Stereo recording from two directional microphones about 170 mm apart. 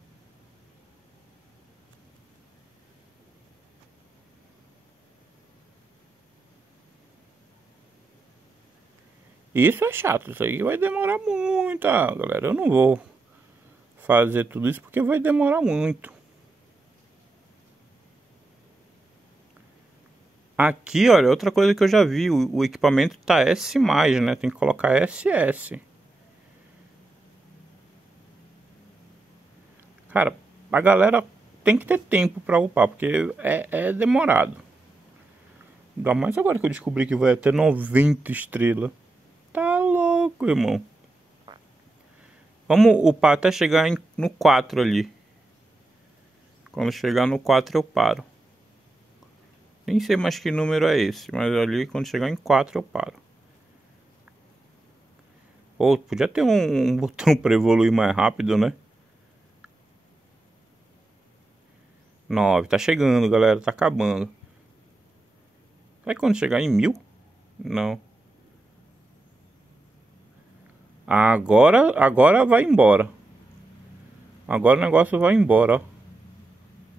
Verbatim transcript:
Isso é chato, isso aí vai demorar muito, ah, galera. Eu não vou fazer tudo isso porque vai demorar muito. Aqui, olha, outra coisa que eu já vi, o, o equipamento tá S mais, né? Tem que colocar S S. Cara, a galera tem que ter tempo pra upar, porque é, é demorado. Ainda mais agora que eu descobri que vai até noventa estrelas. Tá louco, irmão. Vamos upar até chegar em, no quatro ali. Quando chegar no quatro eu paro. Nem sei mais que número é esse, mas ali quando chegar em quatro eu paro. Ou podia ter um, um botão para evoluir mais rápido, né? nove, tá chegando, galera, tá acabando. Vai quando chegar em mil? Não. Agora, agora vai embora. Agora o negócio vai embora, ó.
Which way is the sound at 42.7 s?
Centre (ahead or behind).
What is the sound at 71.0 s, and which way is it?
Speech, 10° right (ahead or behind).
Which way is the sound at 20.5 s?
10° right (ahead or behind).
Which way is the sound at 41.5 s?
25° right (ahead or behind).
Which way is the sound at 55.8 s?
5° right (ahead or behind).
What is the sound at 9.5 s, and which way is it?
Speech, 15° right (ahead or behind).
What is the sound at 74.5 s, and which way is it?
Speech, 10° right (ahead or behind).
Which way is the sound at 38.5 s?
10° right (ahead or behind).